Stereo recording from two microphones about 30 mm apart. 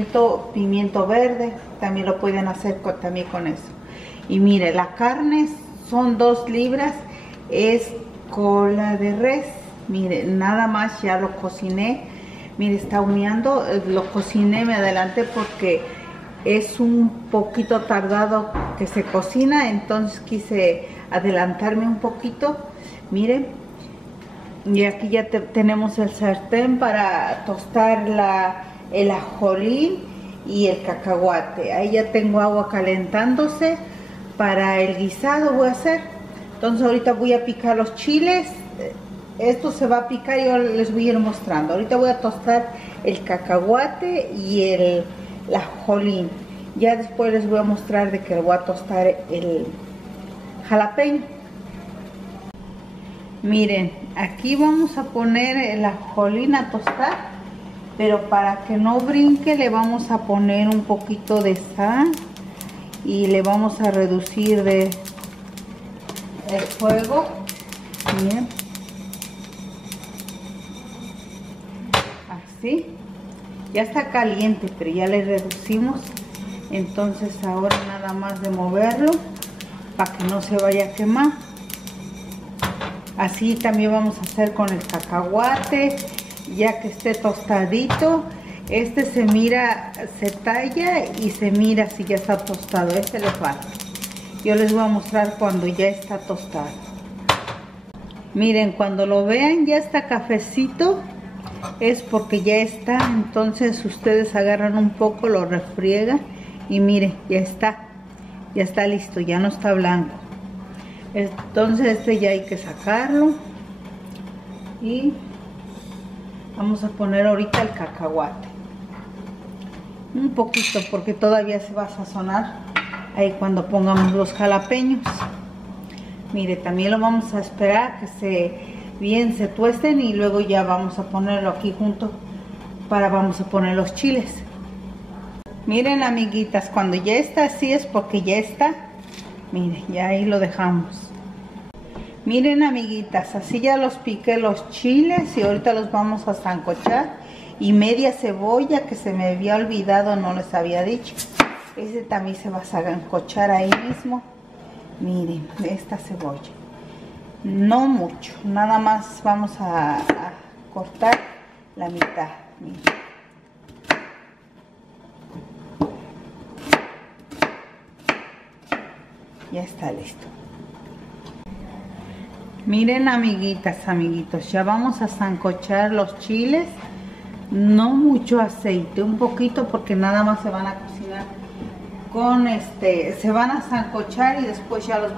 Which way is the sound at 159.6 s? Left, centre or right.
Centre.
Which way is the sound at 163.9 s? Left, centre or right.
Centre.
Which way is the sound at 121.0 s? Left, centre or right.
Right.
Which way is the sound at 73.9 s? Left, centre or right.
Right.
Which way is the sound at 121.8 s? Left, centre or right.
Centre.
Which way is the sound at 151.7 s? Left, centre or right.
Centre.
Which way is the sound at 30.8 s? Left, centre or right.
Centre.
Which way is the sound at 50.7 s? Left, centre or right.
Right.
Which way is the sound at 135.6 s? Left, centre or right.
Right.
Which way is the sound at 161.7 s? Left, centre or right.
Centre.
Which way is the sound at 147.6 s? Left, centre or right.
Right.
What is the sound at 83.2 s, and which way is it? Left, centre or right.
A woman's voice, right.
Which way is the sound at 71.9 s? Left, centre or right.
Centre.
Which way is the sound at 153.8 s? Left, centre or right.
Centre.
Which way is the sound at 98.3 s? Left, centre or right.
Right.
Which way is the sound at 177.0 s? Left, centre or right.
Right.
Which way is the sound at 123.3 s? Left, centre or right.
Right.